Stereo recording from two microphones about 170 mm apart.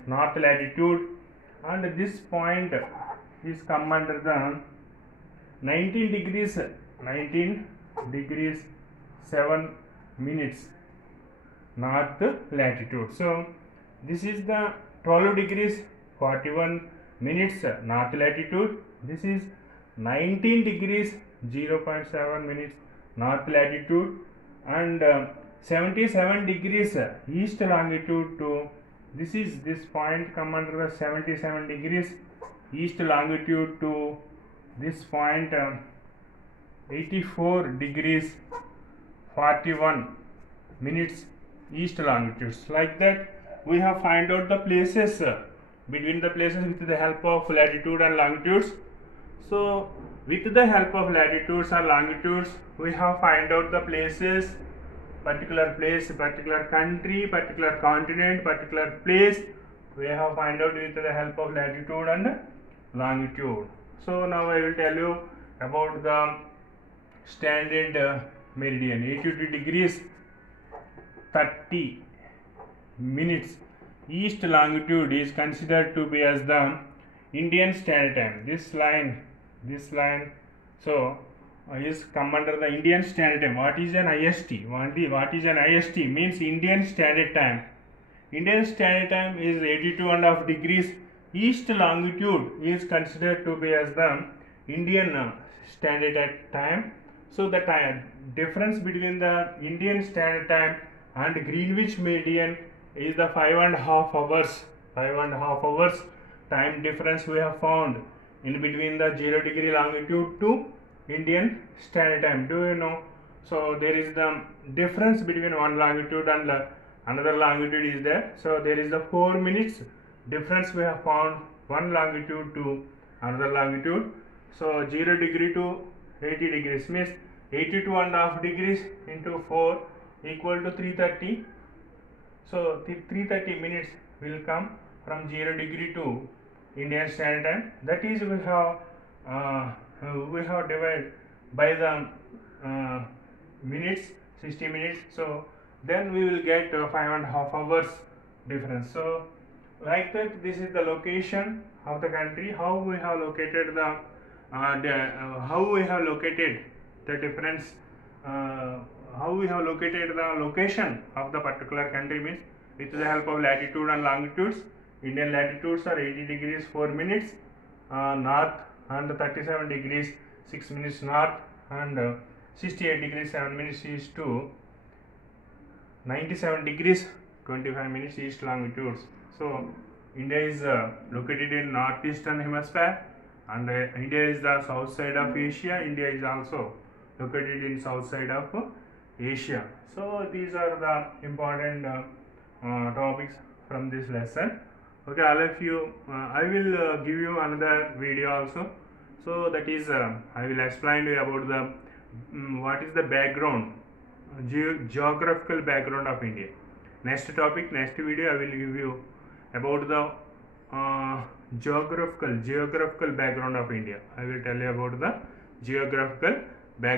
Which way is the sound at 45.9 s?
40° left (ahead or behind).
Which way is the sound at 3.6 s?
20° left (ahead or behind).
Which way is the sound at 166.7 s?
5° left (ahead or behind).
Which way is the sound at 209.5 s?
15° left (ahead or behind).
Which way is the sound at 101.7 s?
35° left (ahead or behind).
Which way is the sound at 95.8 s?
30° left (ahead or behind).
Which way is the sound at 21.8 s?
35° left (ahead or behind).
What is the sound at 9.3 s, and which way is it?
Speech, 20° left (ahead or behind).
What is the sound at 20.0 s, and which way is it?
A man's voice, 35° left (ahead or behind).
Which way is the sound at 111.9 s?
25° left (ahead or behind).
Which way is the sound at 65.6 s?
10° left (ahead or behind).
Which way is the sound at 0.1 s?
40° left (ahead or behind).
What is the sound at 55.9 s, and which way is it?
A man's voice, 25° left (ahead or behind).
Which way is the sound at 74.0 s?
30° left (ahead or behind).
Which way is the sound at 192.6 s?
10° left (ahead or behind).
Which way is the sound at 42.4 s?
35° left (ahead or behind).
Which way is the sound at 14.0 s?
40° left (ahead or behind).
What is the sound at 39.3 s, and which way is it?
Speech, 20° left (ahead or behind).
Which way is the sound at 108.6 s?
30° left (ahead or behind).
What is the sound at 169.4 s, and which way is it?
A man's voice, 25° left (ahead or behind).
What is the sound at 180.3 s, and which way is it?
A man's voice, 10° left (ahead or behind).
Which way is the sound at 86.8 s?
45° left (ahead or behind).